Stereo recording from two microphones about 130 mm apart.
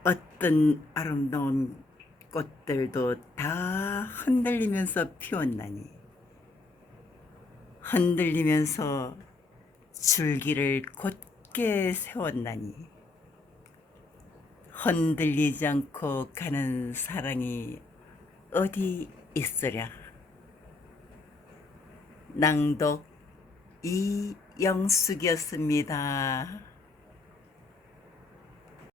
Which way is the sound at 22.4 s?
20° left (ahead or behind).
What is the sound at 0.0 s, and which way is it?
Speech, 15° left (ahead or behind).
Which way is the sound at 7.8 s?
15° left (ahead or behind).